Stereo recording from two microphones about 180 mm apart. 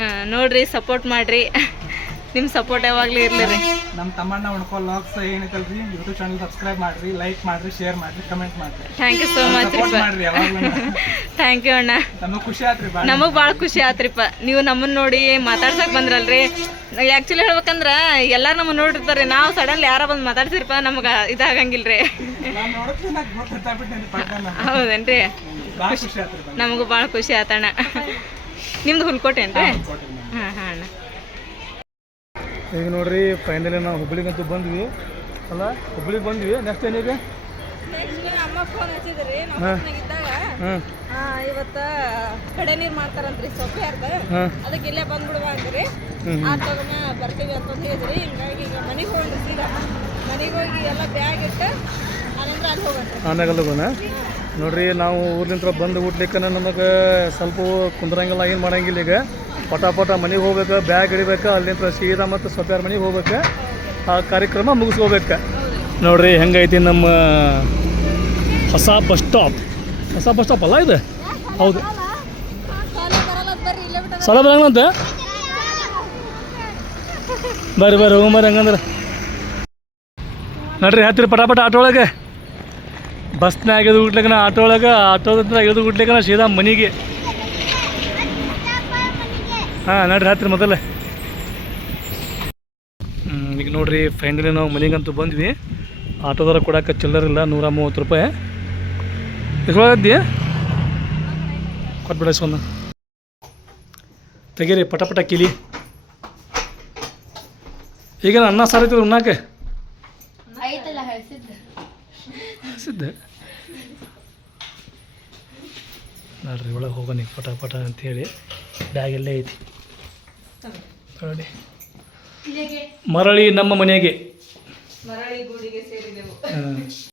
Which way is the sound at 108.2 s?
10° right (ahead or behind).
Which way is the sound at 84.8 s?
25° right (ahead or behind).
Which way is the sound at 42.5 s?
30° right (ahead or behind).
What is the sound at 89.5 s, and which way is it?
A child's voice, 15° right (ahead or behind).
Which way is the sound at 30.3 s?
Centre (ahead or behind).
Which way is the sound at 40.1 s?
30° right (ahead or behind).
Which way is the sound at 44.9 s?
35° right (ahead or behind).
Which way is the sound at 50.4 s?
35° right (ahead or behind).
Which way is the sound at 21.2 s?
Centre (ahead or behind).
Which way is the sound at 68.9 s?
45° left (ahead or behind).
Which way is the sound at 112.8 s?
10° right (ahead or behind).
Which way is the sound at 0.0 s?
Centre (ahead or behind).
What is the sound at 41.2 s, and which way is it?
Speech, 15° right (ahead or behind).